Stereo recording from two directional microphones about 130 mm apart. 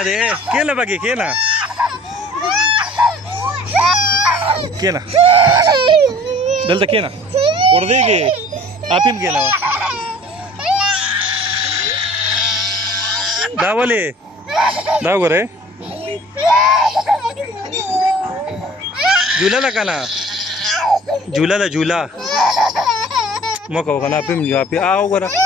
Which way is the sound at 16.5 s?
5° right (ahead or behind).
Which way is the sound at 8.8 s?
40° right (ahead or behind).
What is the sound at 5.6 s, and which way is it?
Baby cry, 35° right (ahead or behind).